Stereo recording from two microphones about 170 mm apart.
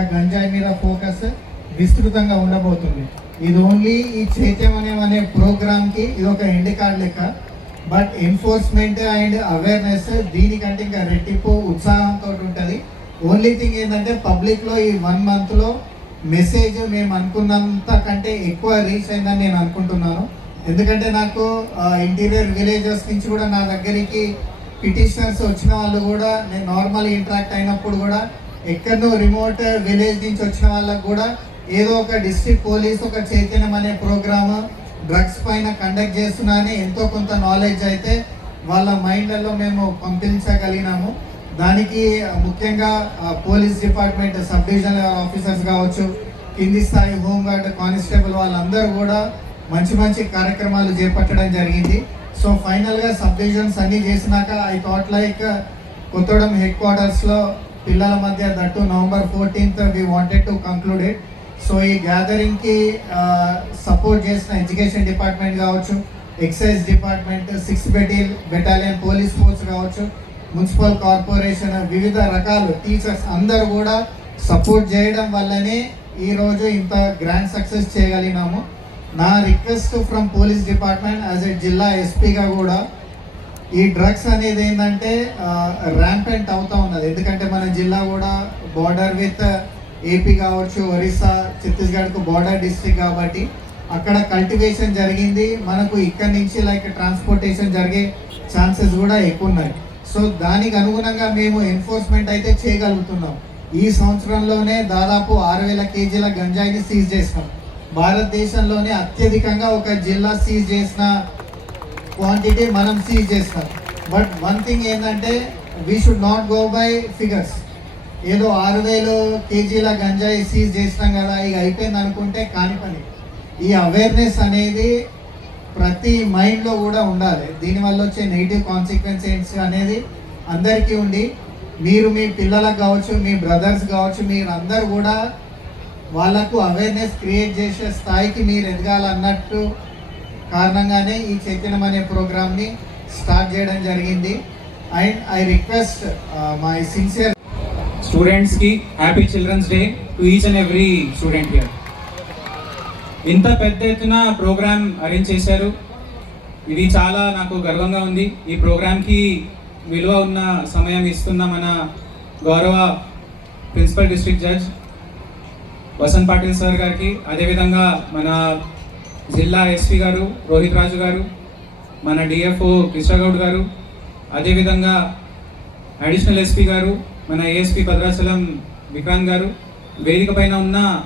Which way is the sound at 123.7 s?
25° left (ahead or behind).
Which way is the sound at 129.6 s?
20° left (ahead or behind).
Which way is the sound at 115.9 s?
20° left (ahead or behind).